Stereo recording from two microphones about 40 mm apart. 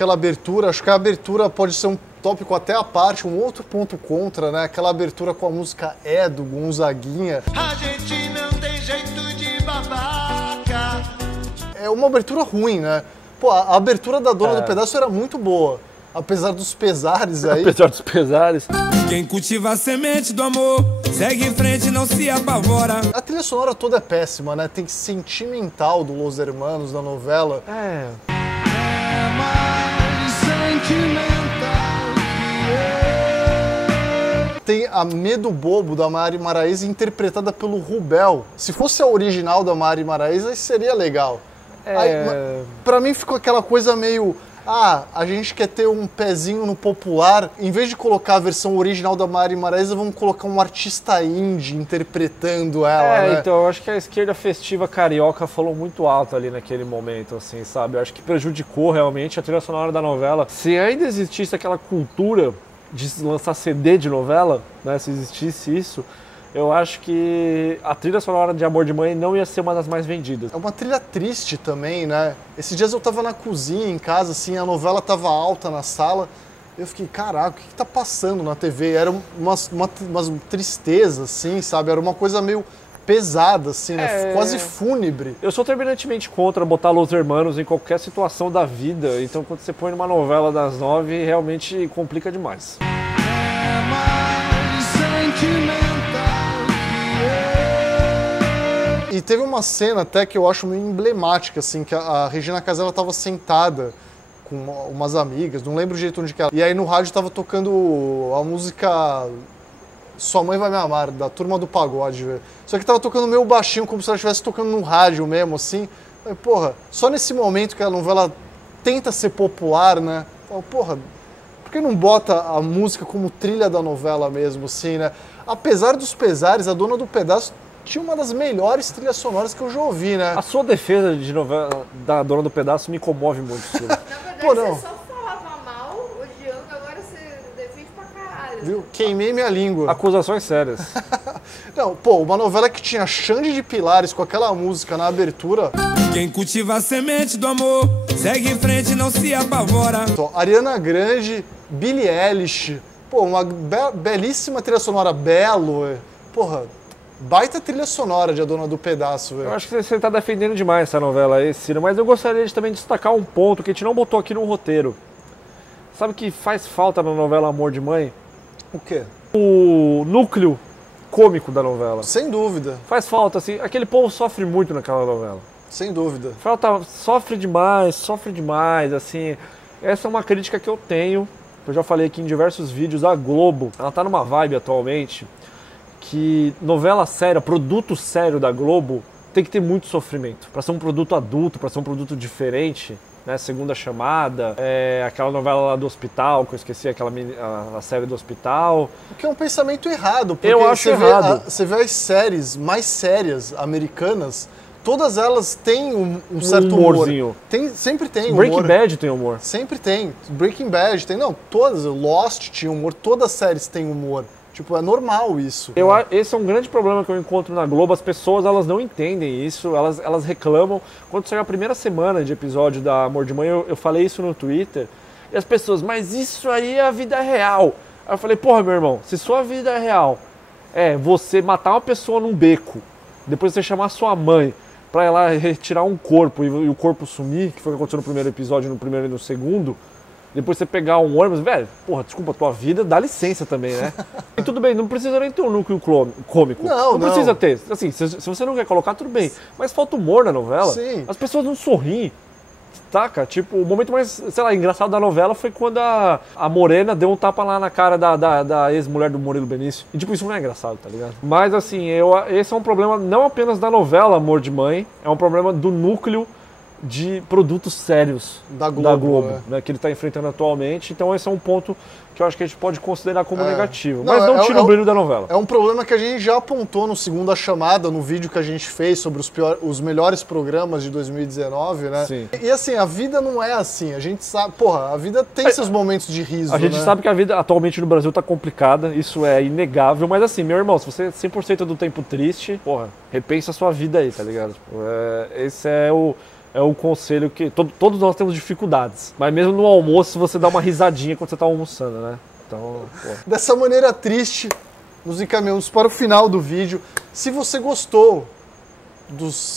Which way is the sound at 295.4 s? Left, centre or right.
Centre.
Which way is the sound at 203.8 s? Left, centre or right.
Centre.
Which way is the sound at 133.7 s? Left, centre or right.
Centre.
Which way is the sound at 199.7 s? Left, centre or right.
Centre.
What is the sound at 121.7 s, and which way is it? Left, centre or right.
Speech, left.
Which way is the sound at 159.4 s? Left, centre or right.
Centre.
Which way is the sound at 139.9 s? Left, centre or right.
Centre.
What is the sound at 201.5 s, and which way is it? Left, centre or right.
Speech, centre.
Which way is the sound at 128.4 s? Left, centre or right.
Centre.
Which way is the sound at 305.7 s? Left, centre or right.
Left.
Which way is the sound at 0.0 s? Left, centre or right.
Centre.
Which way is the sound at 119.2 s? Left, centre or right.
Centre.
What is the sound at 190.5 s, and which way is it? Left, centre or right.
Speech, right.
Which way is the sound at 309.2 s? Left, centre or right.
Centre.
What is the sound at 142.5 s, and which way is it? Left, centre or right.
Speech, centre.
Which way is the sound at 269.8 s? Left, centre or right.
Centre.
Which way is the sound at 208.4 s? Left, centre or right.
Centre.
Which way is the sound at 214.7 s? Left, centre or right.
Left.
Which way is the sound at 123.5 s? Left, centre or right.
Centre.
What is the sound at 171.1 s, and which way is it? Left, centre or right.
Speech, right.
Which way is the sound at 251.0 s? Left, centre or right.
Centre.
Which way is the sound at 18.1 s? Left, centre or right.
Centre.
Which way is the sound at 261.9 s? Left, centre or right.
Centre.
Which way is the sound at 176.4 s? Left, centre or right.
Centre.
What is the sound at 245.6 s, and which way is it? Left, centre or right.
Speech, centre.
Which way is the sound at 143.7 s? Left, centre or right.
Right.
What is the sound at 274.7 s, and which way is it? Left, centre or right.
Speech, centre.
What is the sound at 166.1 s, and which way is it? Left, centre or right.
Speech, centre.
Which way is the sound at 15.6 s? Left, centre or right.
Right.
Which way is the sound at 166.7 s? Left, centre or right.
Right.